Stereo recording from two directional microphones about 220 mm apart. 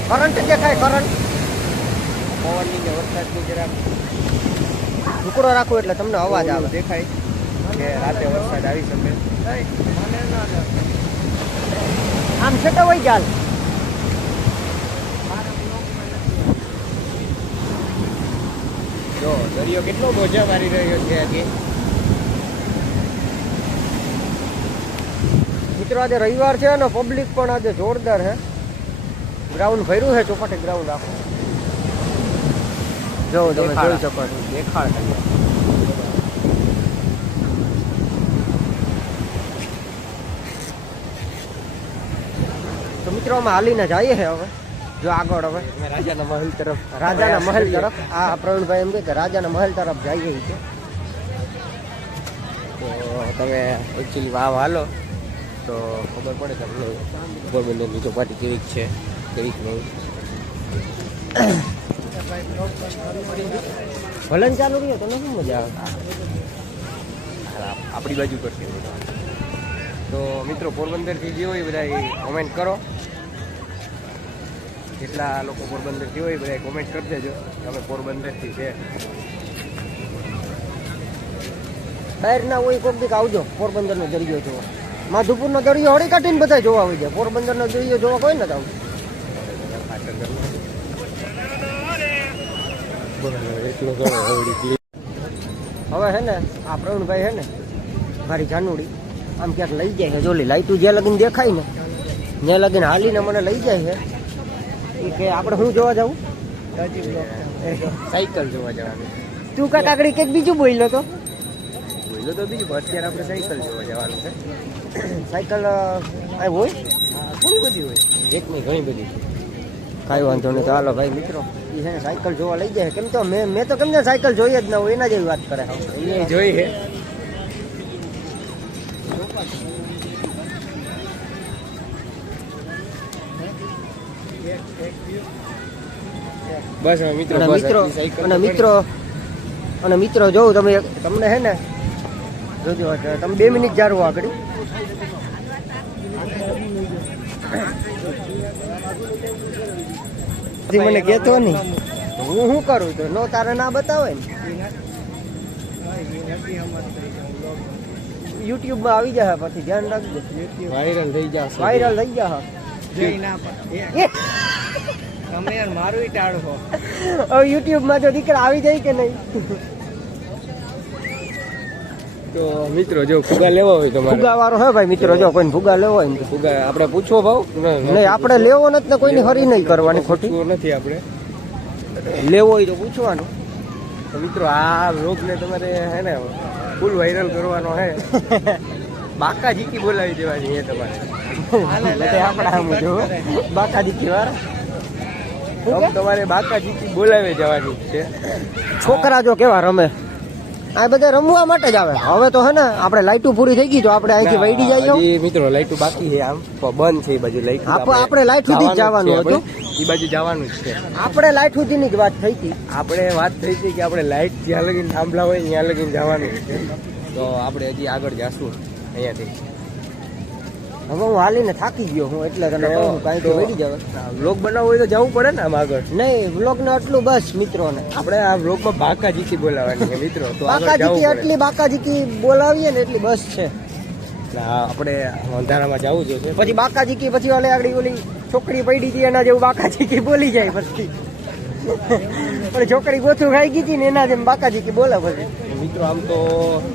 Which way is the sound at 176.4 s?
30° right (ahead or behind).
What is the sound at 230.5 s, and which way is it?
Speech, 20° right (ahead or behind).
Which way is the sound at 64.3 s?
40° left (ahead or behind).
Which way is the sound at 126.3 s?
40° right (ahead or behind).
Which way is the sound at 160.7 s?
25° left (ahead or behind).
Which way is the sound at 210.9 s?
15° right (ahead or behind).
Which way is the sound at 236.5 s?
15° right (ahead or behind).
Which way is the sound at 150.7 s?
40° left (ahead or behind).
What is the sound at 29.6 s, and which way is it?
Speech, 5° right (ahead or behind).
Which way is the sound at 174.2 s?
20° left (ahead or behind).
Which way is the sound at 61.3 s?
20° left (ahead or behind).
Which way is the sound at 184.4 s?
10° left (ahead or behind).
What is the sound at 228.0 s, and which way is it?
Speech, 15° left (ahead or behind).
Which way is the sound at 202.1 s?
20° left (ahead or behind).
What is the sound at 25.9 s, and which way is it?
Speech, 5° right (ahead or behind).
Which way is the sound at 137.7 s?
30° left (ahead or behind).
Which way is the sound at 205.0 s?
20° right (ahead or behind).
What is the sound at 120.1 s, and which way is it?
Speech, 20° left (ahead or behind).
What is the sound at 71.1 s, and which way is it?
Speech, 5° right (ahead or behind).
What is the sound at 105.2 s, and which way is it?
Speech, 10° right (ahead or behind).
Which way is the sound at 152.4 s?
15° right (ahead or behind).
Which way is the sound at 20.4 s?
35° left (ahead or behind).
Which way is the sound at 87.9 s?
20° right (ahead or behind).